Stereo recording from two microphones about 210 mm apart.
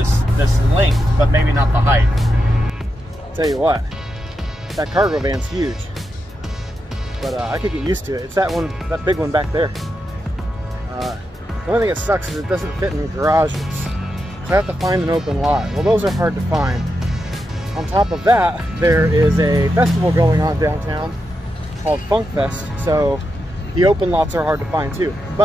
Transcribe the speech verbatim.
this, this length, but maybe not the height. I'll tell you what, that cargo van's huge, but uh, I could get used to it. It's that one, that big one back there. Uh, the only thing that sucks is it doesn't fit in garages, so I have to find an open lot. Well, those are hard to find. On top of that, there is a festival going on downtown called Funk Fest, so the open lots are hard to find too. But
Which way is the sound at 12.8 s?
15° right (ahead or behind).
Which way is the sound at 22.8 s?
15° right (ahead or behind).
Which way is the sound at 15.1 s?
Centre (ahead or behind).